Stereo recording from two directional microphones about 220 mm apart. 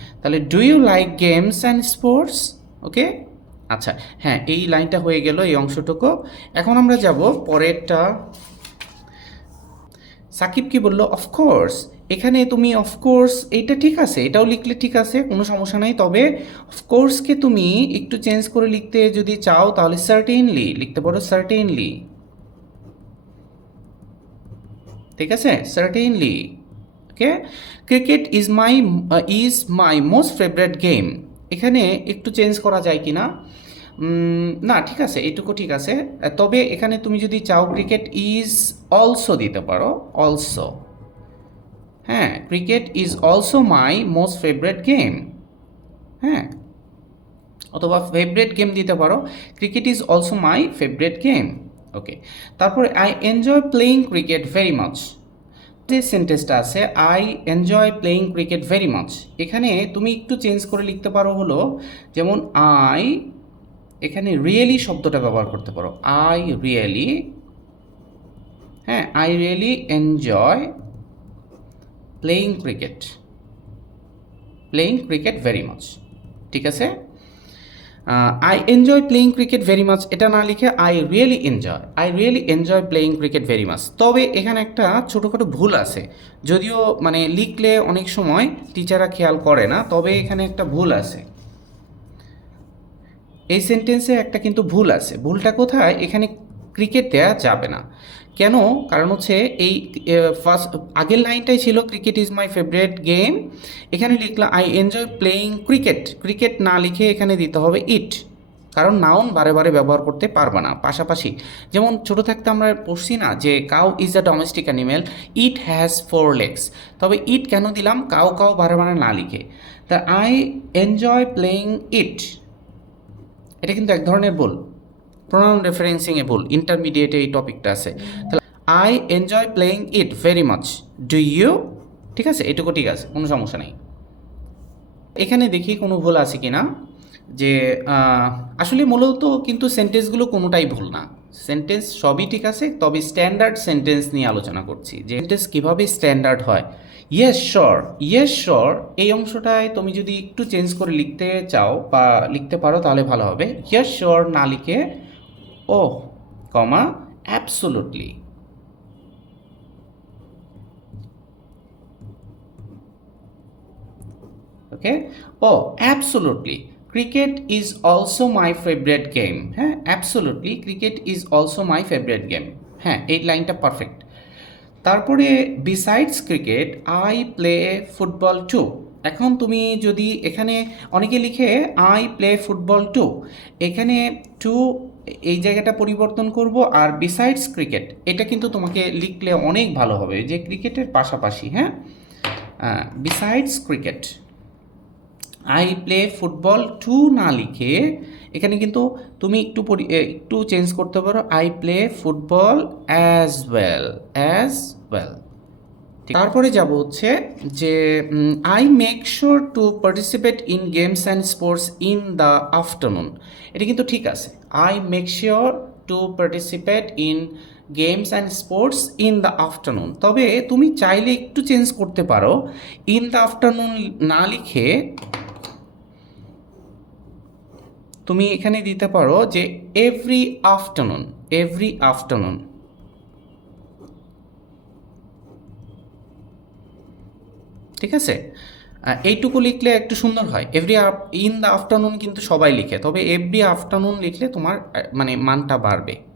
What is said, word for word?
তাহলে do you like games and sports? ওকে, আচ্ছা হ্যাঁ, এই লাইনটা হয়ে গেল এই অংশটুকু। এখন আমরা যাব পরেরটা। সাকিব কি বললো? অফকোর্স। এখানে তুমি অফকোর্স এইটা ঠিক আছে, এটাও লিখলে ঠিক আছে, কোনো সমস্যা নাই। তবে অফকোর্সকে তুমি একটু চেঞ্জ করে লিখতে যদি চাও তাহলে সার্টেনলি লিখতে পারো, সার্টেনলি। ঠিক আছে, certainly. Okay, cricket is my is my most favourite game. এখানে একটু চেঞ্জ করা যায় কি না? না, ঠিক আছে, এটুকু ঠিক আছে। তবে এখানে তুমি যদি চাও ক্রিকেট ইজ অলসো দিতে পারো, অলসো। হ্যাঁ, cricket is also my most favourite game. হ্যাঁ, অথবা ফেভারিট গেম দিতে পারো, cricket is also my favourite game. ওকে, তারপরে I enjoy playing cricket very much. যে সেন্টেন্সটা আছে I enjoy playing cricket very much, এখানে তুমি একটু চেঞ্জ করে লিখতে পারো হলো যেমন আই, এখানে রিয়েলি শব্দটা ব্যবহার করতে পারো, আই রিয়েলি। হ্যাঁ, I really enjoy playing cricket playing cricket very much. ঠিক আছে, I enjoy playing cricket very much এটা না লিখে I really enjoy I really enjoy playing cricket very much. তবে এখানে একটা ছোটোখাটো ভুল আছে, যদিও মানে লিখলে অনেক সময় টিচাররা খেয়াল করে না, তবে এখানে একটা ভুল আছে। এই সেন্টেন্সে একটা কিন্তু ভুল আছে। ভুলটা কোথায়? এখানে ক্রিকেট দেওয়া যাবে না। কেন? কারণ হচ্ছে এই ফার্স্ট আগের লাইনটাই ছিল cricket is my favourite game, এখানে লিখলাম I enjoy playing cricket. Cricket না লিখে এখানে দিতে হবে ইট, কারণ নাউন বারে বারে ব্যবহার করতে পারবে না। পাশাপাশি যেমন ছোটো থাকতে আমরা পড়ছি না যে cow is a domestic animal, it has four legs. তবে ইট কেন দিলাম? কাউ কাউ বারে বারে না লিখে। তা আই এনজয় প্লেয়িং ইট, এটা কিন্তু এক ধরনের ভুল, প্রোনাউন রেফারেন্সিংয়ে ভুল, ইন্টারমিডিয়েটে এই টপিকটা আছে। তাহলে I enjoy playing it very much, do you? ঠিক আছে, এটুকু ঠিক আছে, কোনো সমস্যা নেই। এখানে দেখি কোনো ভুল আছে কি না, যে আসলে মূলত কিন্তু সেন্টেন্সগুলো কোনোটাই ভুল না, সেন্টেন্স সবই ঠিক আছে। তবে স্ট্যান্ডার্ড সেন্টেন্স নিয়ে আলোচনা করছি, যে সেন্টেন্স কীভাবে স্ট্যান্ডার্ড হয়। ইয়েস শোর, ইয়েস শোর এই অংশটায় তুমি যদি একটু চেঞ্জ করে লিখতে চাও বা লিখতে পারো তাহলে ভালো হবে। ইয়েস শোর না লিখে ও কমা absolutely. Okay, O absolutely cricket is also my favourite game. হ্যাঁ, absolutely cricket is also my favourite game. হ্যাঁ, এই লাইনটা পারফেক্ট। তারপরে besides cricket I play football two. এখন তুমি যদি এখানে অনেকে লিখে আই প্লে ফুটবল টু, এখানে টু এই জায়গাটা পরিবর্তন করব, আর বিসাইডস ক্রিকেট এটা কিন্তু তোমাকে লিখলে অনেক ভালো হবে, যে ক্রিকেটের পাশাপাশি। হ্যাঁ, besides cricket I play football two না লিখে এখানে কিন্তু তুমি একটু একটু চেঞ্জ করতে পারো, I play football as well as well. তারপরে যাব হচ্ছে যে I make sure to participate in games and sports in the afternoon. এটা কিন্তু ঠিক আছে, I make sure to participate in games and sports in the afternoon. তবে তুমি চাইলে একটু চেঞ্জ করতে পারো, ইন দ্য আফটারনুন না লিখে তুমি এখানে দিতে পারো যে এভরি আফটারনুন এভরি আফটারনুন। ঠিক আছে, এইটুকু লিখলে একটু সুন্দর হয়। এভরি ইন দ্য আফটারনুন কিন্তু সবাই লিখে, তবে এভরি আফটারনুন লিখলে তোমার মানে মানটা বাড়বে।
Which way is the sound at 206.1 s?
55° right (ahead or behind).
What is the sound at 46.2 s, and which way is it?
Speech, 45° right (ahead or behind).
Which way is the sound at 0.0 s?
45° right (ahead or behind).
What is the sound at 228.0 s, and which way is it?
Speech, 45° right (ahead or behind).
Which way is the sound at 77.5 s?
50° right (ahead or behind).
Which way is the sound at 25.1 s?
45° right (ahead or behind).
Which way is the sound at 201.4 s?
50° right (ahead or behind).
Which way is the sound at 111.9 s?
50° right (ahead or behind).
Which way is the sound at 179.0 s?
50° right (ahead or behind).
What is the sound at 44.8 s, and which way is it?
Speech, 45° right (ahead or behind).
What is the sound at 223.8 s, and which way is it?
Speech, 50° right (ahead or behind).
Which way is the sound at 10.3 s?
45° right (ahead or behind).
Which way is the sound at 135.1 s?
50° right (ahead or behind).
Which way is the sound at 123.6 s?
45° right (ahead or behind).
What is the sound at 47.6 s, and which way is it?
A woman's voice, 45° right (ahead or behind).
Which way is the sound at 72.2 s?
40° right (ahead or behind).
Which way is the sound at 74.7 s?
40° right (ahead or behind).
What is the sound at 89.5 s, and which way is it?
Speech, 50° right (ahead or behind).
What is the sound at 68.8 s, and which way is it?
Speech, 40° right (ahead or behind).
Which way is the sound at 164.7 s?
40° right (ahead or behind).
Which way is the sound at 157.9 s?
40° right (ahead or behind).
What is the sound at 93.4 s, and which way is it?
Speech, 50° right (ahead or behind).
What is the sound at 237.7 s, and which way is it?
Speech, 50° right (ahead or behind).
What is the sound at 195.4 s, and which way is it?
Speech, 40° right (ahead or behind).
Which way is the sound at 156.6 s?
40° right (ahead or behind).